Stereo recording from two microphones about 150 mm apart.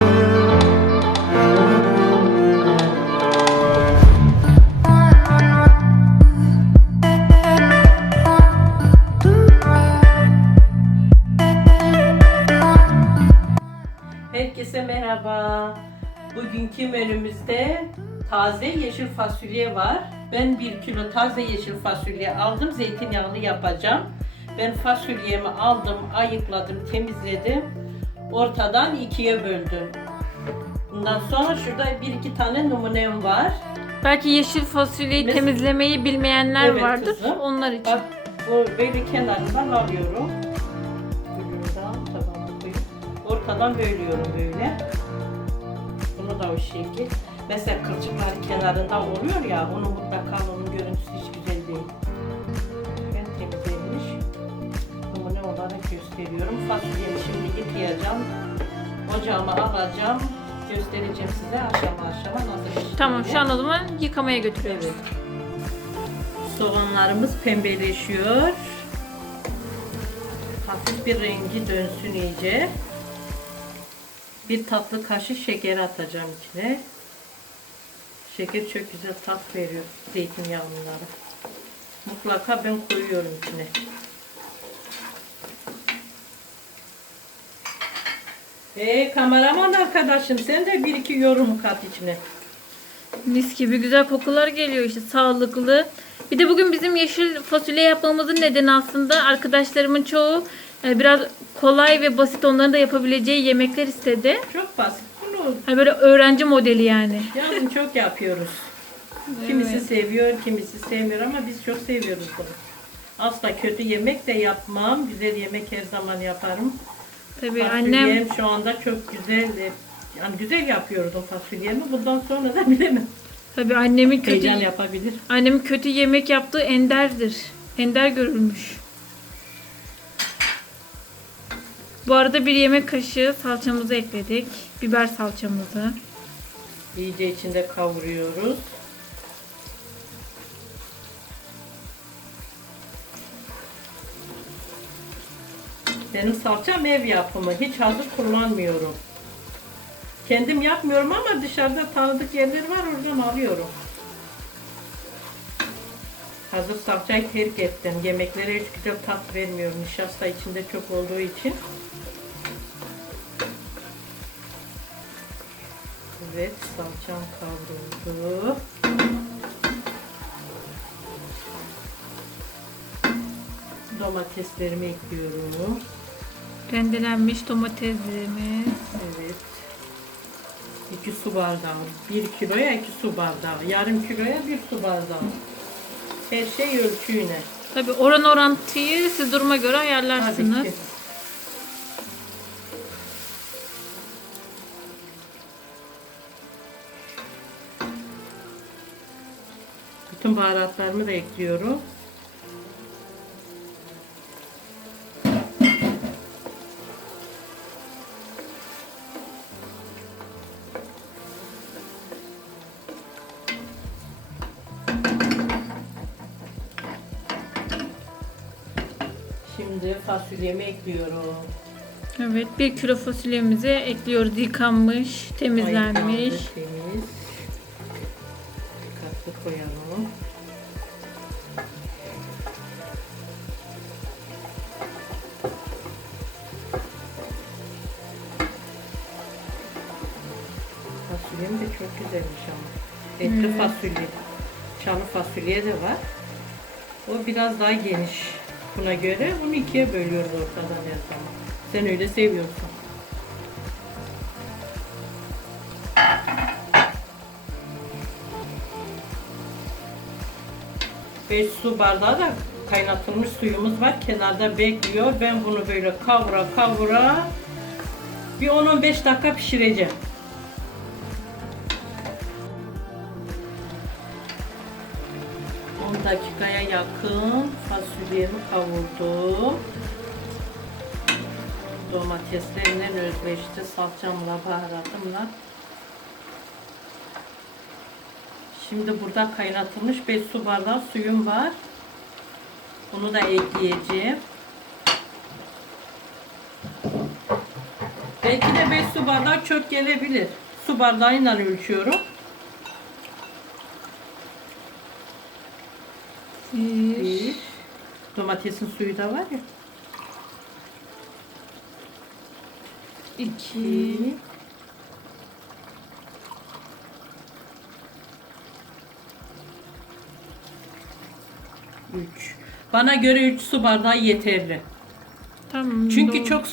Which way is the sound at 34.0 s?
Centre (ahead or behind).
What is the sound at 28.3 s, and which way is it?
Speech, 45° right (ahead or behind).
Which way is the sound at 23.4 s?
45° right (ahead or behind).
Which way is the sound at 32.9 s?
40° right (ahead or behind).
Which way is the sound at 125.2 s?
Centre (ahead or behind).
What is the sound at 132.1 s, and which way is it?
Speech, 5° left (ahead or behind).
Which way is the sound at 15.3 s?
10° right (ahead or behind).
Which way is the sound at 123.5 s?
5° left (ahead or behind).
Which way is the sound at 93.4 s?
5° left (ahead or behind).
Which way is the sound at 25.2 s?
45° right (ahead or behind).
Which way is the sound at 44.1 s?
Centre (ahead or behind).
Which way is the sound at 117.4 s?
5° left (ahead or behind).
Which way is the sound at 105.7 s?
Centre (ahead or behind).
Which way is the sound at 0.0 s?
Centre (ahead or behind).